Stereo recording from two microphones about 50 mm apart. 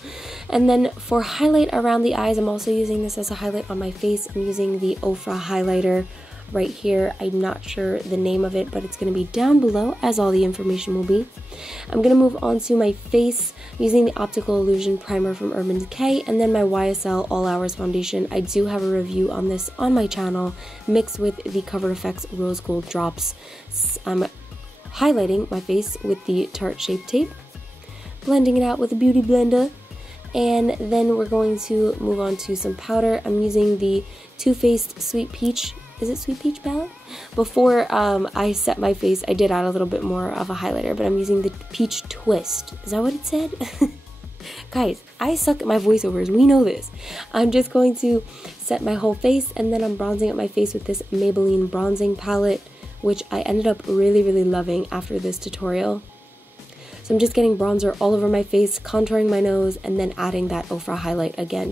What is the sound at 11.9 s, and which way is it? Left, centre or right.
Speech, centre.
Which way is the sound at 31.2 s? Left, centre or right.
Centre.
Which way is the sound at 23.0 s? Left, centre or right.
Centre.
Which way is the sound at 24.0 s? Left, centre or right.
Centre.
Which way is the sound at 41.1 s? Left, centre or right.
Centre.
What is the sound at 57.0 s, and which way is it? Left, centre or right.
A woman's voice, centre.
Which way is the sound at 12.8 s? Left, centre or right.
Centre.